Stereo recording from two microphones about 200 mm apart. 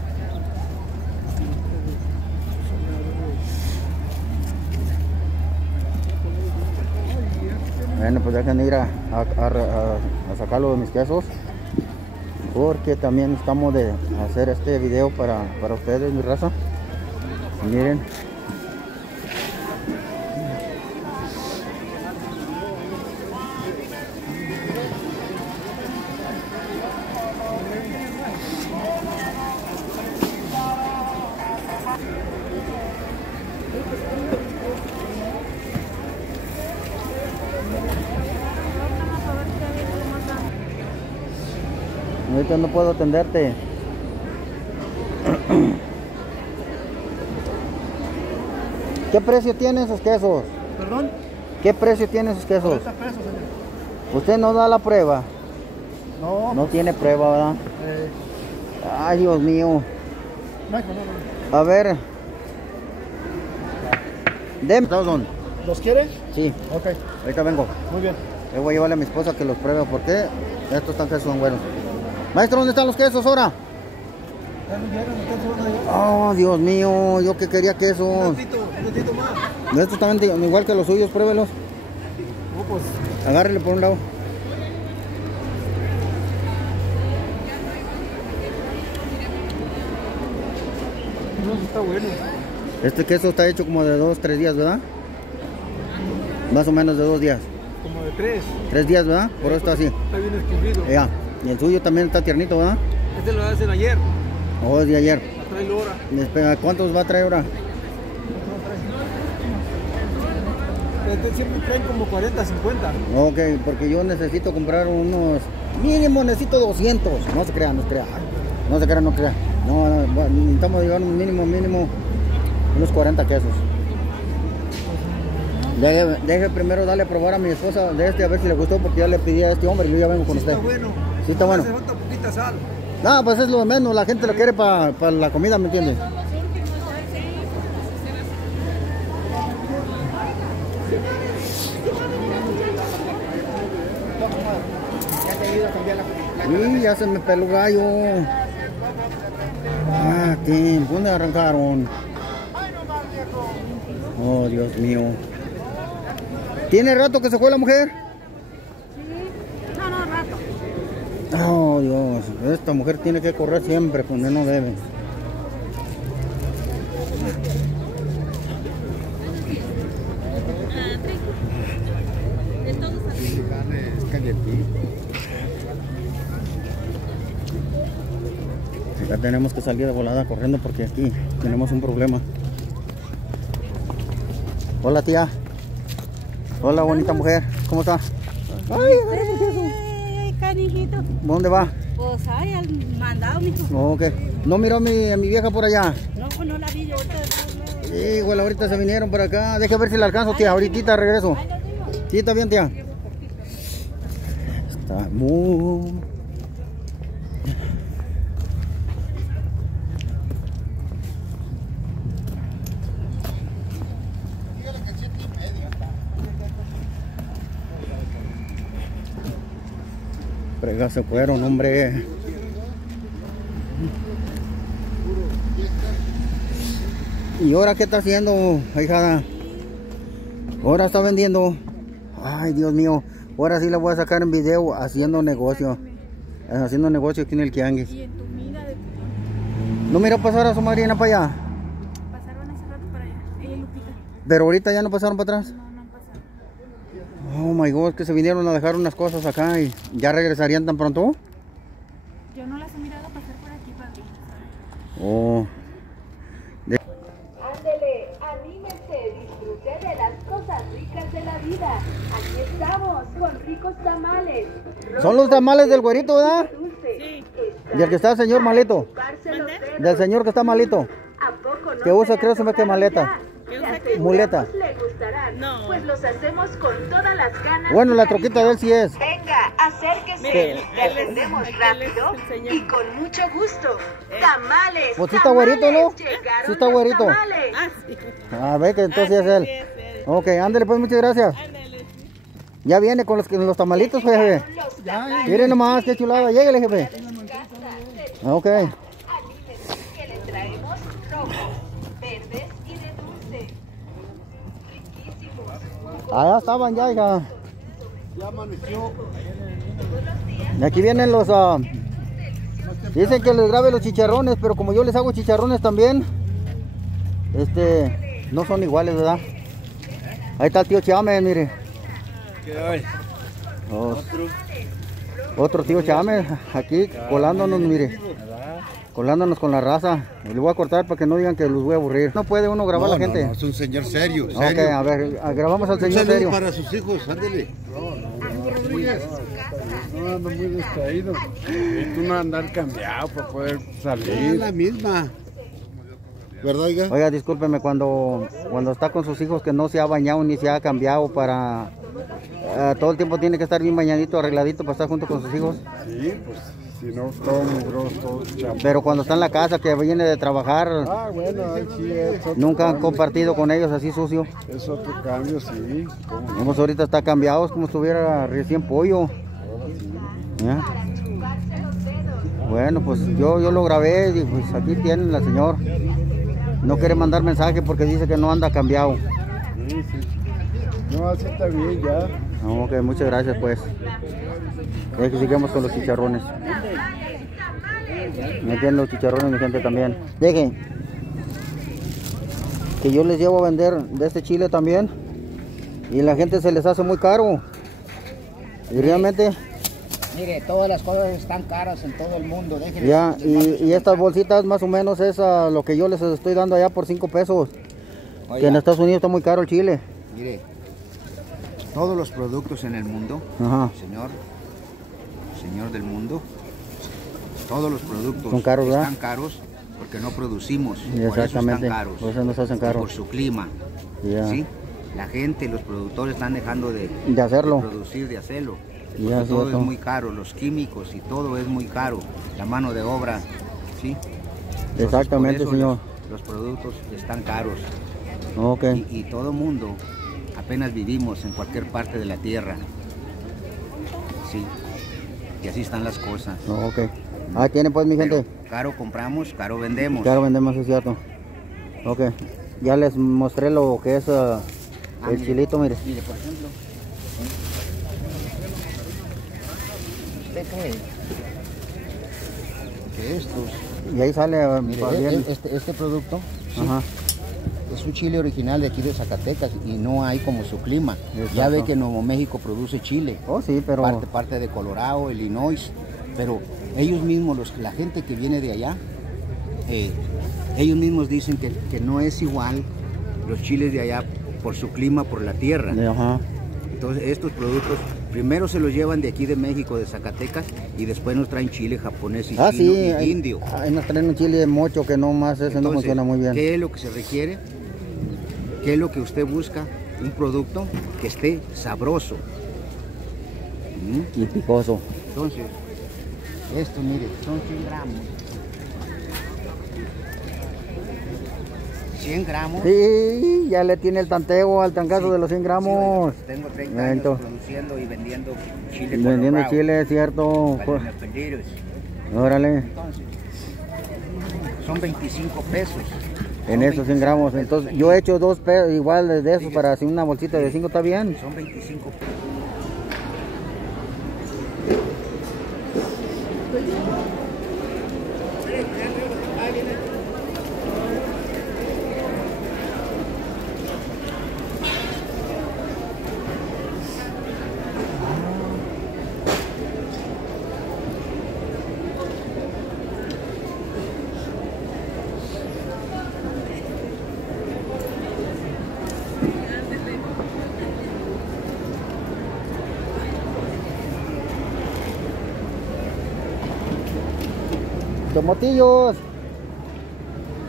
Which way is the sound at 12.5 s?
20° right (ahead or behind).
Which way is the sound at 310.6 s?
10° right (ahead or behind).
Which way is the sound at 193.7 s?
25° left (ahead or behind).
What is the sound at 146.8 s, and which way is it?
Speech, 45° left (ahead or behind).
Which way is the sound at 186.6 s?
10° left (ahead or behind).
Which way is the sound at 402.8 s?
Centre (ahead or behind).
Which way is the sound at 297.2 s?
30° left (ahead or behind).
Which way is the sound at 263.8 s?
60° left (ahead or behind).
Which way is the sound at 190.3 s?
60° right (ahead or behind).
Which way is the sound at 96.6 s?
40° left (ahead or behind).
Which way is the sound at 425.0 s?
Centre (ahead or behind).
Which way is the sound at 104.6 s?
35° left (ahead or behind).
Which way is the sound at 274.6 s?
65° left (ahead or behind).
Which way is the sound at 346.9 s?
Centre (ahead or behind).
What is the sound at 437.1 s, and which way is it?
Speech, 10° right (ahead or behind).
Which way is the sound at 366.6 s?
Centre (ahead or behind).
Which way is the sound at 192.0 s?
50° right (ahead or behind).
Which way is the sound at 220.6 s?
40° left (ahead or behind).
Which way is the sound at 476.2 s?
25° right (ahead or behind).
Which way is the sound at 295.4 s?
5° right (ahead or behind).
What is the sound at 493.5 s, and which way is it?
Speech, 25° right (ahead or behind).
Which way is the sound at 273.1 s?
65° left (ahead or behind).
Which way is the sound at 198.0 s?
40° left (ahead or behind).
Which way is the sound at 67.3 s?
10° left (ahead or behind).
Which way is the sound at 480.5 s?
30° right (ahead or behind).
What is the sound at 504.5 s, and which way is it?
Speech, 20° right (ahead or behind).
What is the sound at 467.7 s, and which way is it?
Speech, 30° right (ahead or behind).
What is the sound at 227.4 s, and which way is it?
Speech, 25° left (ahead or behind).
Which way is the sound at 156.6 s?
35° left (ahead or behind).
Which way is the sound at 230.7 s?
25° left (ahead or behind).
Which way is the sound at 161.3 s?
20° left (ahead or behind).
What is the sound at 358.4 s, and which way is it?
Speech, 5° right (ahead or behind).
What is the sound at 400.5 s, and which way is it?
Speech, 30° left (ahead or behind).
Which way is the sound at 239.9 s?
Centre (ahead or behind).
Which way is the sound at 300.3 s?
40° left (ahead or behind).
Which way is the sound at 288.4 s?
10° right (ahead or behind).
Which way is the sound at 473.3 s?
15° right (ahead or behind).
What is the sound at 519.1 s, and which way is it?
Speech, 5° right (ahead or behind).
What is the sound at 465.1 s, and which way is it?
Speech, 25° right (ahead or behind).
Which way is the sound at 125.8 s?
25° left (ahead or behind).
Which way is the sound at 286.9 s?
60° left (ahead or behind).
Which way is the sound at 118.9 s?
25° left (ahead or behind).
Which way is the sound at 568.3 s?
35° right (ahead or behind).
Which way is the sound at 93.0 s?
45° left (ahead or behind).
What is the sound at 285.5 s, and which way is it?
Speech, 60° left (ahead or behind).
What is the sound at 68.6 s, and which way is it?
Speech, 10° left (ahead or behind).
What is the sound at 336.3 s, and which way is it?
Speech, 45° right (ahead or behind).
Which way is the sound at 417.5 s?
Centre (ahead or behind).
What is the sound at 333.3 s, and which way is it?
Speech, 50° right (ahead or behind).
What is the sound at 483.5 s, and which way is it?
Speech, 10° right (ahead or behind).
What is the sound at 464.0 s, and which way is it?
Speech, 15° right (ahead or behind).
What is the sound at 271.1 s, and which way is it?
Music, 70° left (ahead or behind).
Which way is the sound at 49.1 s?
15° right (ahead or behind).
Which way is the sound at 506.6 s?
20° right (ahead or behind).